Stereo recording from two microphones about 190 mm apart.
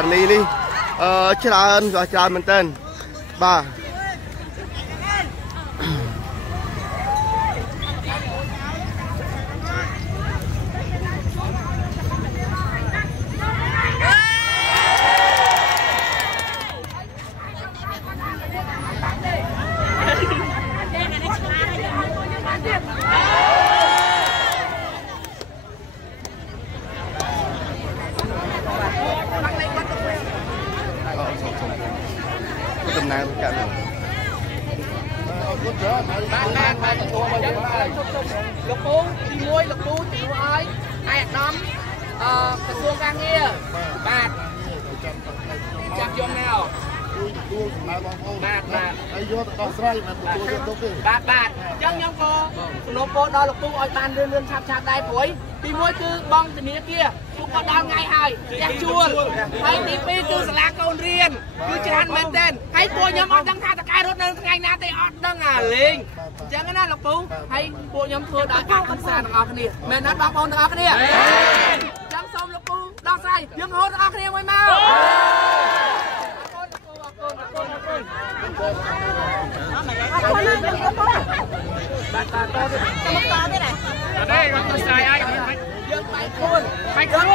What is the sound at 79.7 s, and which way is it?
Chatter, 25° left (ahead or behind).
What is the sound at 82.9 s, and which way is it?
Speech, 5° left (ahead or behind).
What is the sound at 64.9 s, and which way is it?
Speech, 55° right (ahead or behind).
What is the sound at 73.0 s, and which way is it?
Speech, 15° right (ahead or behind).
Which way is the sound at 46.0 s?
30° right (ahead or behind).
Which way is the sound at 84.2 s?
55° left (ahead or behind).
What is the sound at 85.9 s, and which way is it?
Speech, 25° right (ahead or behind).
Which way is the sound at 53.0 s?
20° right (ahead or behind).